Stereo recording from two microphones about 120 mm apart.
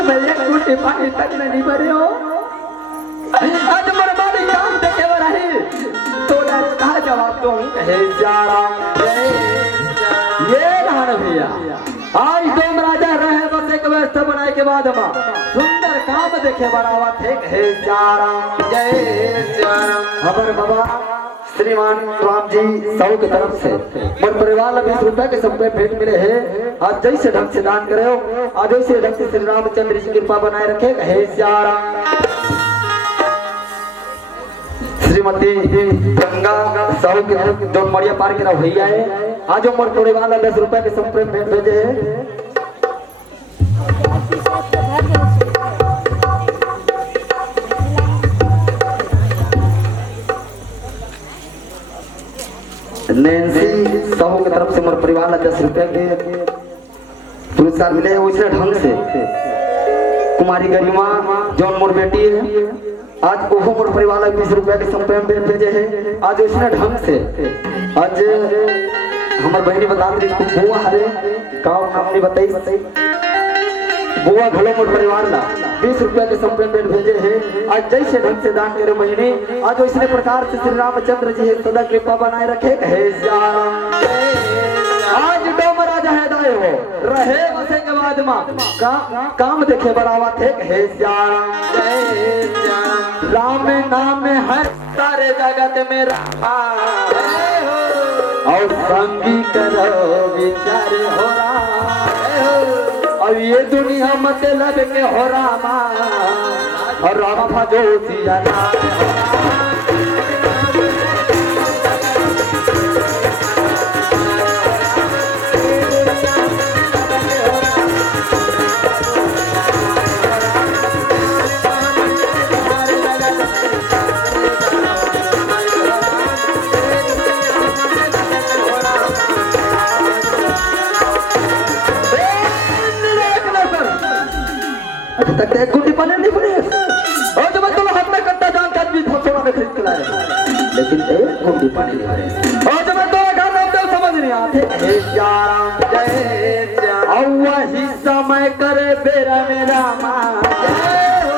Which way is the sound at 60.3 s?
20° right (ahead or behind).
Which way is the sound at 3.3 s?
20° right (ahead or behind).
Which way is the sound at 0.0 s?
20° right (ahead or behind).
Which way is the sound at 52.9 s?
30° right (ahead or behind).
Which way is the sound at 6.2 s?
20° right (ahead or behind).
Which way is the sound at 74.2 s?
20° right (ahead or behind).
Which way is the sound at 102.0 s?
20° right (ahead or behind).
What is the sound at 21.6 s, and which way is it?
A man's voice, 20° right (ahead or behind).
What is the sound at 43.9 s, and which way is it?
Music, 20° right (ahead or behind).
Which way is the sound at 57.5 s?
20° right (ahead or behind).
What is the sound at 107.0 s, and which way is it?
Music, 25° right (ahead or behind).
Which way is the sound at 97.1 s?
20° right (ahead or behind).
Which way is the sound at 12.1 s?
20° right (ahead or behind).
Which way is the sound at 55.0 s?
20° right (ahead or behind).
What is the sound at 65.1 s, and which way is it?
Speech, 20° right (ahead or behind).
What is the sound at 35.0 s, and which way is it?
A man's voice, 20° right (ahead or behind).